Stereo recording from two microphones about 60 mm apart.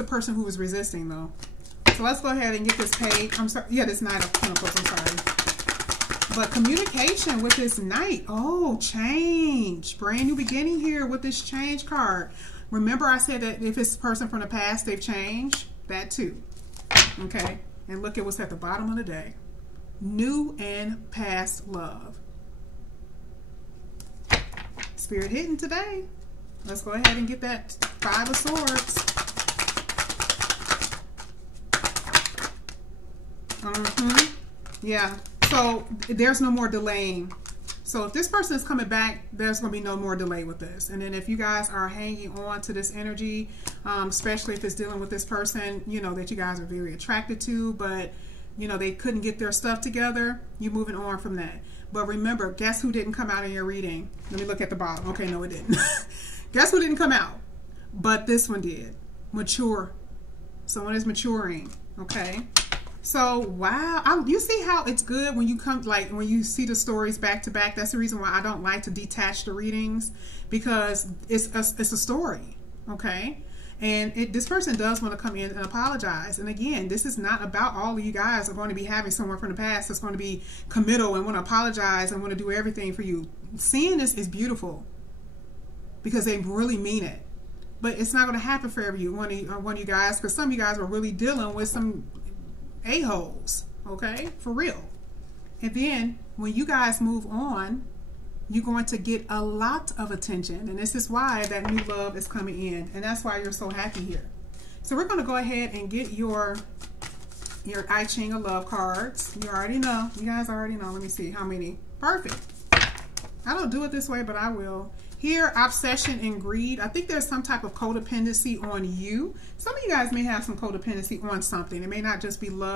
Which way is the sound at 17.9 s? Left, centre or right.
Left.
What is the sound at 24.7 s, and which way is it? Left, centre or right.
A woman's voice, left.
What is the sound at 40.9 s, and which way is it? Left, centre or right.
Speech, left.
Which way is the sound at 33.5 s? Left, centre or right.
Left.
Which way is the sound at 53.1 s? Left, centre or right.
Left.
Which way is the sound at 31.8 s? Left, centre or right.
Left.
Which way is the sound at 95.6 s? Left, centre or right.
Left.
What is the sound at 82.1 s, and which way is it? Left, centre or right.
Speech, left.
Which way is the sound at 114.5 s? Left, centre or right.
Left.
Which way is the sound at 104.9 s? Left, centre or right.
Left.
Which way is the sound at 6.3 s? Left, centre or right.
Left.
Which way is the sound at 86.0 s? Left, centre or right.
Left.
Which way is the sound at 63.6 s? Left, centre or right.
Left.